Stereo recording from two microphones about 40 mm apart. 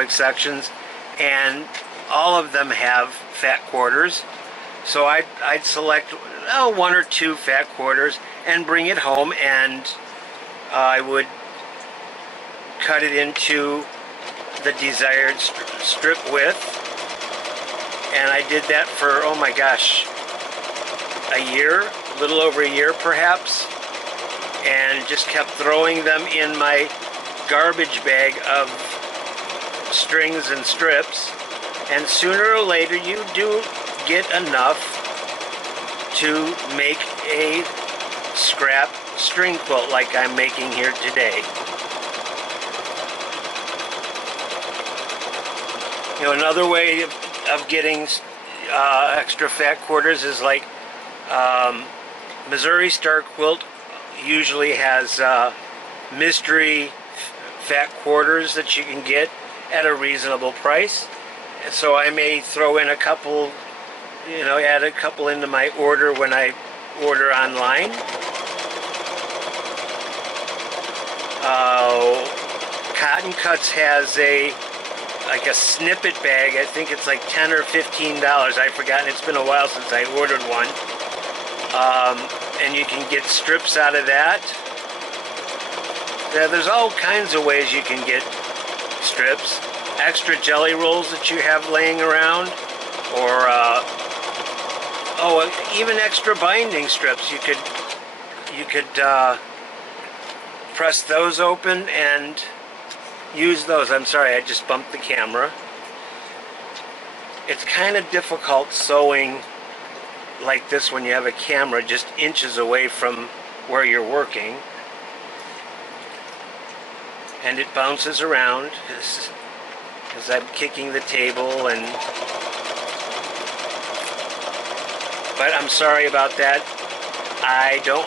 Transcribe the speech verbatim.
sections, and all of them have fat quarters. So I'd, I'd select oh, one or two fat quarters and bring it home, and uh, I would cut it into the desired strip width. And I did that for, oh my gosh, a year, a little over a year perhaps, and just kept throwing them in my garbage bag of strings and strips, and sooner or later you do get enough to make a scrap string quilt like I'm making here today. You know, another way of, of getting uh, extra fat quarters is like um, Missouri Star Quilt usually has uh, mystery fat quarters that you can get at a reasonable price. And so I may throw in a couple, you know, add a couple into my order when I order online. Uh, Cotton Cuts has a like a snippet bag. I think it's like ten or fifteen dollars. I've forgotten. It's been a while since I ordered one. Um, and you can get strips out of that. Yeah, there's all kinds of ways you can get strips. Extra jelly rolls that you have laying around, or uh, oh, even extra binding strips. You could you could uh, press those open and use those. I'm sorry, I just bumped the camera. It's kind of difficult sewing like this when you have a camera just inches away from where you're working, and it bounces around as, as I'm kicking the table, and but I'm sorry about that. I don't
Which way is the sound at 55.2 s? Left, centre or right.
Centre.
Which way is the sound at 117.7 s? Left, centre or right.
Right.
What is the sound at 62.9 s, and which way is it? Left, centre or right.
Speech, right.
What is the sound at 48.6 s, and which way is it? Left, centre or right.
Speech, centre.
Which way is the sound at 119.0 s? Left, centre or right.
Right.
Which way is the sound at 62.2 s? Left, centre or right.
Right.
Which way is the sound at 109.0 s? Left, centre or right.
Right.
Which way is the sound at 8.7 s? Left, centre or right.
Right.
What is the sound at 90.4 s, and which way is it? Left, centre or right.
Speech, right.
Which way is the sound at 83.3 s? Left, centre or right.
Right.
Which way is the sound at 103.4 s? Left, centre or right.
Right.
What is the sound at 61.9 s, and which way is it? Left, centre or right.
Speech, right.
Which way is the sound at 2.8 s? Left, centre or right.
Right.